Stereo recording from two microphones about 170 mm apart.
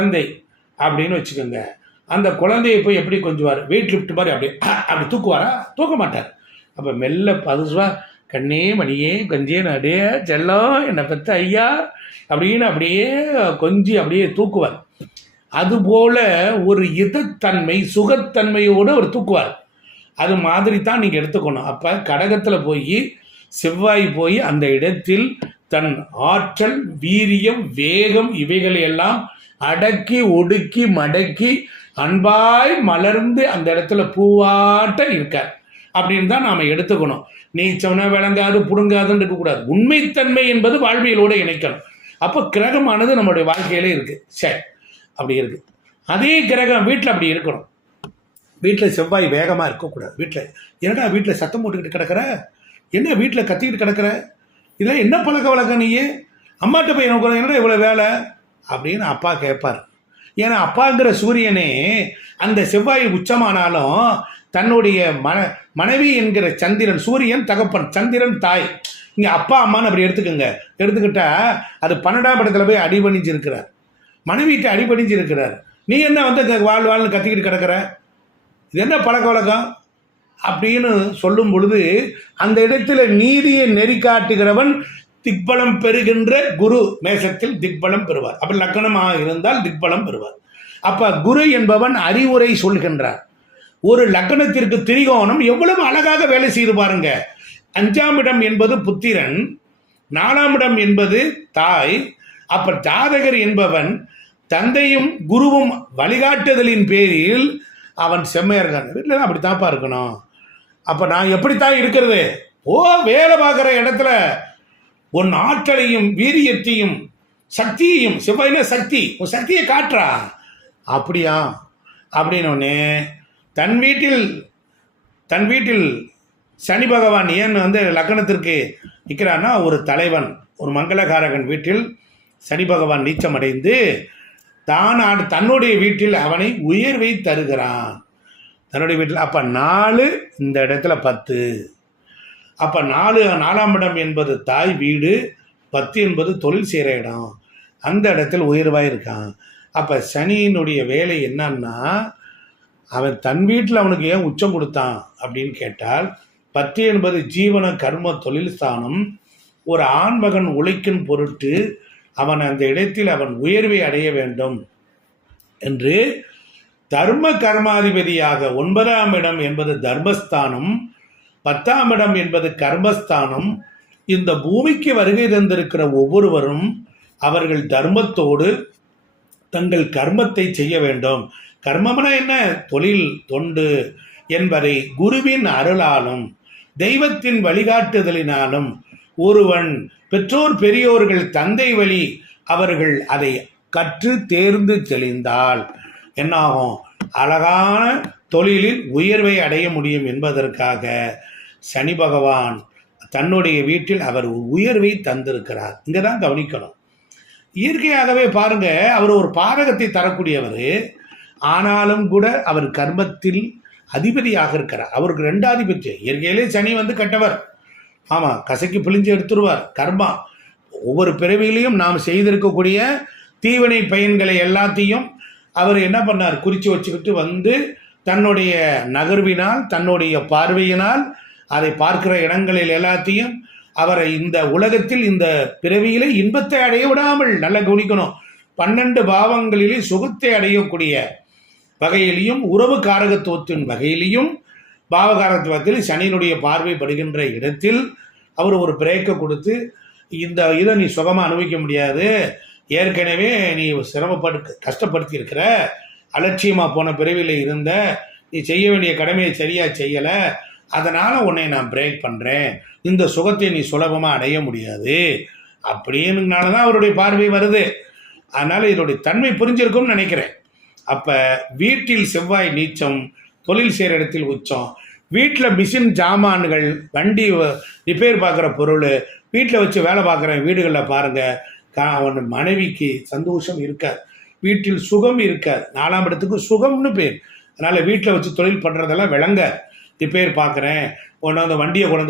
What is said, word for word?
குழந்தை அப்படின்னு வச்சுக்கோங்க. அந்த குழந்தையை போய் எப்படி கொஞ்சுவார், வெயிட் லிஃப்ட் மாதிரி அப்படியே அப்படி தூக்குவாரா? தூக்க மாட்டார். அப்போ மெல்ல பதுசுவா கண்ணே மணியே கொஞ்சேன்னு அப்படியே செல்லம் என்னை பெற்ற ஐயா அப்படின்னு அப்படியே கொஞ்சி அப்படியே தூக்குவார். அதுபோல் ஒரு இதத்தன்மை சுகத்தன்மையோடு அவர் தூக்குவார். அது மாதிரி தான் நீங்கள் எடுத்துக்கணும். அப்போ கடகத்தில் போய் செவ்வாய் போய் அந்த இடத்தில் தன் ஆற்றல், வீரியம், வேகம் இவைகளையெல்லாம் அடக்கி ஒடுக்கி மடக்கி அன்பாய் மலர்ந்து அந்த இடத்துல பூவாட்ட இருக்கார் அப்படின்னு தான் நாம் எடுத்துக்கணும். நீச்சவனா விளங்காது புடுங்காதுன்னு இருக்கக்கூடாது. உண்மைத்தன்மை என்பது வாழ்வியலோடு இணைக்கணும். அப்போ கிரகமானது நம்மளுடைய வாழ்க்கையிலே இருக்குது. சரி, அப்படி இருக்குது. அதே கிரகம் வீட்டில் அப்படி இருக்கணும். வீட்டில் செவ்வாய் வேகமாக இருக்கக்கூடாது. வீட்டில் என்னடா வீட்டில் சத்தம் போட்டுக்கிட்டு கிடக்கிற, என்ன வீட்டில் கத்திக்கிட்டு கிடக்கிற, இல்லை என்ன பழக்க வழக்கம் நீயே, அம்மாட்ட போய் எனக்கு என்னடா இவ்வளோ வேலை அப்படின்னு அப்பா கேட்பார். ஏன்னா அப்பாங்கிற சூரியனே அந்த செவ்வாய் உச்சமானாலும் தன்னுடைய மன மனைவி என்கிற சந்திரன், சூரியன் தகப்பன், சந்திரன் தாய். இங்கே அப்பா அம்மான்னு அப்படி எடுத்துக்கோங்க. எடுத்துக்கிட்டா அது பன்னெண்டாம் படத்தில் போய் அடிபணிஞ்சு இருக்கிறார், மனைவிட்டு அடிபணிஞ்சு இருக்கிறார். நீ என்ன வந்து வாழ் வாழ்னு கத்திக்கிட்டு கிடக்கிற, இது என்ன பழக்க வழக்கம் அப்படின்னு சொல்லும் பொழுது அந்த இடத்துல நீதியை நெறி காட்டுகிறவன் திக்பலம் பெறுகின்ற குரு மேசத்தில் திக்பலம் பெறுவார். அப்படி லக்கணமாக இருந்தால் திக்பலம் பெறுவார். அப்போ குரு என்பவன் அறிவுரை சொல்கின்றார். ஒரு லக்கணத்திற்கு திரிகோணம் எவ்வளவு அழகாக வேலை செய்து பாருங்க. அஞ்சாம் இடம் என்பது புத்திரன், நாலாம் இடம் என்பது தாய். அப்ப ஜாதகர் என்பவன் தந்தையும் குருவும் வழிகாட்டுதலின் பேரில் அவன் செம்மையாக இருக்கான். வீட்டில் அப்படித்தான்ப்பா இருக்கணும். அப்போ நான் எப்படித்தான் இருக்கிறது, ஓ வேலை பார்க்குற இடத்துல உன் ஆற்றலையும் வீரியத்தையும் சக்தியையும், செவ்வாயின சக்தி, உன் சக்தியை காட்டுறா. அப்படியா அப்படின்னோடனே தன் வீட்டில் தன் வீட்டில் சனி பகவான் ஏன் வந்து லக்னத்திற்கு நிற்கிறான்னா, ஒரு தலைவன், ஒரு மங்களகாரகன் வீட்டில் சனி பகவான் நீச்சமடைந்து தான் தன்னுடைய வீட்டில் அவனை உயர்வை தருகிறான். தன்னுடைய வீட்டில் அப்போ நாலு, இந்த இடத்துல பத்து. அப்போ நாலு நாலாம் இடம் என்பது தாய் வீடு, பத்து என்பது தொழில் செய்கிற இடம். அந்த இடத்தில் உயர்வாக இருக்கான். அப்போ சனியினுடைய வேலை என்னன்னா, அவன் தன் வீட்டில் அவனுக்கு ஏன் உச்சம் கொடுத்தான் அப்படின்னு கேட்டால், பத்து என்பது ஜீவன கர்ம தொழில் ஸ்தானம். ஒரு ஆண்மகன் உழைக்கும் பொருட்டு அவன் அந்த இடத்தில் அவன் உயர்வை அடைய வேண்டும் என்று தர்ம கர்மாதிபதியாக, ஒன்பதாம் இடம் என்பது தர்மஸ்தானம், பத்தாம் இடம் என்பது கர்மஸ்தானம். இந்த பூமிக்கு வருகை தந்திருக்கிற ஒவ்வொருவரும் அவர்கள் தர்மத்தோடு தங்கள் கர்மத்தை செய்ய வேண்டும். கர்மம்னா என்ன, தொழில் தொண்டு என்பதை குருவின் அருளாலும் தெய்வத்தின் வழிகாட்டுதலினாலும் ஒருவன் பெற்றோர் பெரியோர்கள் தந்தை வழி அவர்கள் அதை கற்று தேர்ந்து தெளிந்தால் என்னாகும், அழகான தொழிலில் உயர்வை அடைய முடியும் என்பதற்காக சனி பகவான் தன்னுடைய வீட்டில் அவர் உயர்வை தந்திருக்கிறார். இங்கே தான் கவனிக்கணும். இயற்கையாகவே பாருங்க, அவர் ஒரு பாதகத்தை தரக்கூடியவர், ஆனாலும் கூட அவர் கர்மத்தில் அதிபதியாக இருக்கிறார். அவருக்கு ரெண்டாதிபத்தியம். இயற்கையிலே சனி வந்து கெட்டவர், ஆமாம், கசக்கி பிழிஞ்சு எடுத்துருவார். கர்மா ஒவ்வொரு பிறவிலையும் நாம் செய்திருக்கக்கூடிய தீவினை பயன்களை எல்லாத்தையும் அவர் என்ன பண்ணார், குறித்து வச்சுக்கிட்டு வந்து தன்னுடைய நகர்வினால், தன்னுடைய பார்வையினால் அதை பார்க்கிற இடங்களில் எல்லாத்தையும் அவரை இந்த உலகத்தில் இந்த பிறவியிலே இன்பத்தை அடைய விடாமல், நல்லா கவனிக்கணும், பன்னெண்டு பாவங்களிலே சுகத்தை அடையக்கூடிய வகையிலையும் உறவு காரகத்துவத்தின் வகையிலையும் பாவகாரத்துவத்தில் சனியினுடைய பார்வை படுகின்ற இடத்தில் அவர் ஒரு பிரேக்கை கொடுத்து, இந்த இதை நீ சுகமாக அனுபவிக்க முடியாது, ஏற்கனவே நீ சிரமப்பட்டு கஷ்டப்படுத்தி இருக்கிற, அலட்சியமாக போன பிறவியில் இருந்த, நீ செய்ய வேண்டிய கடமையை சரியாக செய்யலை, அதனால் உன்னை நான் பிரேக் பண்ணுறேன், இந்த சுகத்தை நீ சுலபமாக அடைய முடியாது அப்படின்னால தான் அவருடைய பார்வை வருது. அதனால் இதனுடைய தன்மை புரிஞ்சிருக்கும்னு நினைக்கிறேன். அப்போ வீட்டில் செவ்வாய் நீச்சம், தொழில் செய்கிற இடத்தில் உச்சம், வீட்டில் மிஷின் ஜாமான்கள், வண்டி ரிப்பேர் பார்க்குற பொருள் வீட்டில் வச்சு வேலை பார்க்குற வீடுகளில் பாருங்கள், அவன் மனைவிக்கு சந்தோஷம் இருக்காது, வீட்டில் சுகம் இருக்காது. நாலாம் இடத்துக்கு சுகம்னு பேர். அதனால் வீட்டில் வச்சு தொழில் பண்ணுறதெல்லாம் விளங்க, ரிப்பேர் பார்க்குறேன், கொண்டு வந்து வண்டியை கொண்டு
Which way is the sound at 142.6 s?
45° left (ahead or behind).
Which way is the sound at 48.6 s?
30° left (ahead or behind).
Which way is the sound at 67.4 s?
40° left (ahead or behind).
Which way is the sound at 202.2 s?
45° left (ahead or behind).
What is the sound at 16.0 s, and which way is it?
A man's voice, 40° left (ahead or behind).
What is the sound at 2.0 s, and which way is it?
A man's voice, 50° left (ahead or behind).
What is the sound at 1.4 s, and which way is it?
Speech, 40° left (ahead or behind).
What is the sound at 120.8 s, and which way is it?
A man's voice, 35° left (ahead or behind).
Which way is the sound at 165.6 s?
35° left (ahead or behind).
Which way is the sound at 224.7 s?
45° left (ahead or behind).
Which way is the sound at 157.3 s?
45° left (ahead or behind).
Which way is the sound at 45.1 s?
40° left (ahead or behind).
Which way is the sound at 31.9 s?
35° left (ahead or behind).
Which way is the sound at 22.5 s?
40° left (ahead or behind).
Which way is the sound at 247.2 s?
40° left (ahead or behind).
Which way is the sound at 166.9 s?
45° left (ahead or behind).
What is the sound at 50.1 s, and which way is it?
A man's voice, 35° left (ahead or behind).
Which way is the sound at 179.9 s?
45° left (ahead or behind).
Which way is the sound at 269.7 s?
45° left (ahead or behind).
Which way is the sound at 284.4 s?
40° left (ahead or behind).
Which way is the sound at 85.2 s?
40° left (ahead or behind).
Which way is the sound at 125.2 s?
45° left (ahead or behind).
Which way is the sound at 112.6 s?
45° left (ahead or behind).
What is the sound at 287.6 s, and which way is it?
Speech, 40° left (ahead or behind).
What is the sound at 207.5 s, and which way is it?
A man's voice, 45° left (ahead or behind).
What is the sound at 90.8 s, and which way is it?
A man's voice, 35° left (ahead or behind).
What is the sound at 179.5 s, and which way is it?
Speech, 45° left (ahead or behind).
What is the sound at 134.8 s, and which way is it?
A man's voice, 45° left (ahead or behind).